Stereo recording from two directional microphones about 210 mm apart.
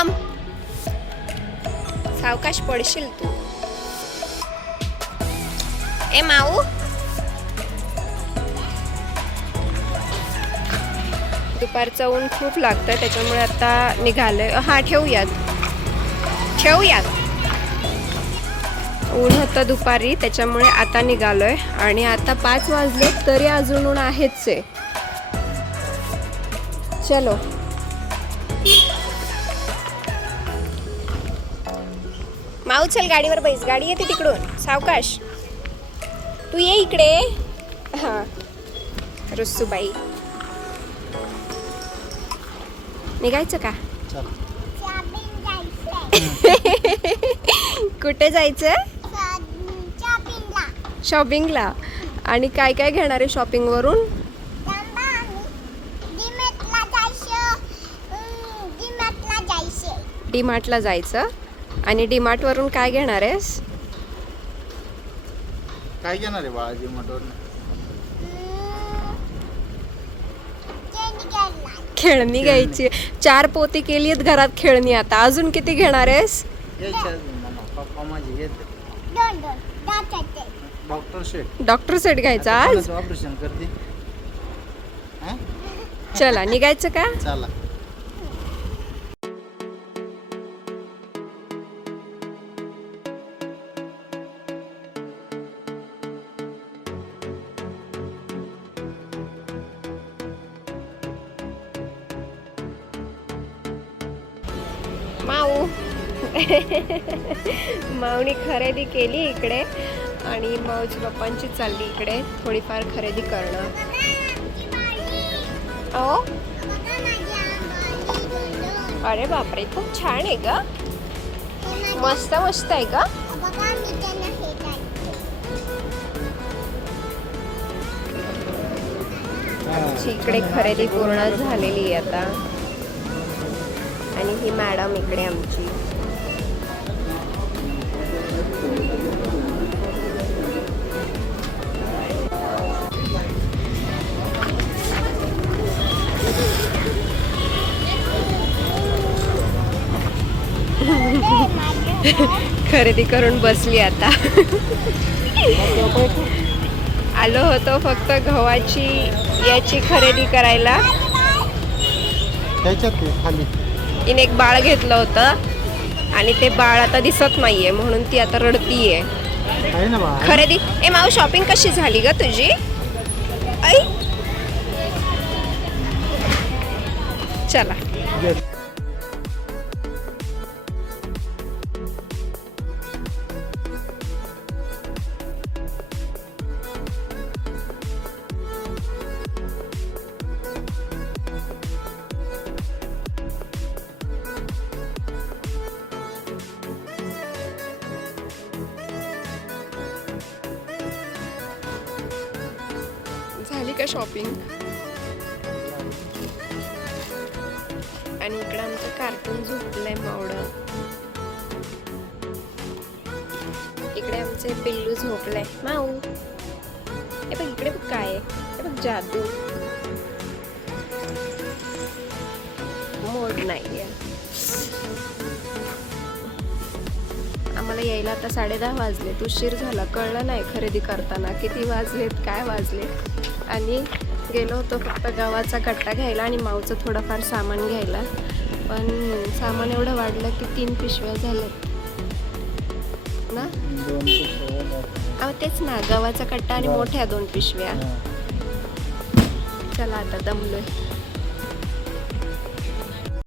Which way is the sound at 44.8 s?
10° right (ahead or behind).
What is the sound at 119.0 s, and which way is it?
Speech, centre (ahead or behind).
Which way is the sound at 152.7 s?
Centre (ahead or behind).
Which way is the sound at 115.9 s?
10° right (ahead or behind).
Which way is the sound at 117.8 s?
15° right (ahead or behind).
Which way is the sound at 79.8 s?
5° right (ahead or behind).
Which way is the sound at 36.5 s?
5° right (ahead or behind).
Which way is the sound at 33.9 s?
Centre (ahead or behind).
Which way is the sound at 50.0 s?
Centre (ahead or behind).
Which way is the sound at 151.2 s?
10° right (ahead or behind).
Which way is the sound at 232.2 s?
Centre (ahead or behind).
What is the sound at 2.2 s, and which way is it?
Speech, centre (ahead or behind).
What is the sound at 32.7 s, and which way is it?
A woman's voice, centre (ahead or behind).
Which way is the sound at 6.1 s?
Centre (ahead or behind).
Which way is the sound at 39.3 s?
Centre (ahead or behind).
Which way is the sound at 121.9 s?
Centre (ahead or behind).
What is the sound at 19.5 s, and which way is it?
Speech, 5° right (ahead or behind).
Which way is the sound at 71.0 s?
5° right (ahead or behind).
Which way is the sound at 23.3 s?
5° right (ahead or behind).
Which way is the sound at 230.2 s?
Centre (ahead or behind).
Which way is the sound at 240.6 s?
5° left (ahead or behind).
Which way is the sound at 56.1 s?
5° right (ahead or behind).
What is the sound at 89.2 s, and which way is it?
Music, centre (ahead or behind).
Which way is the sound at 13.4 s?
10° right (ahead or behind).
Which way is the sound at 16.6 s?
5° right (ahead or behind).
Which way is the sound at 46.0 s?
5° right (ahead or behind).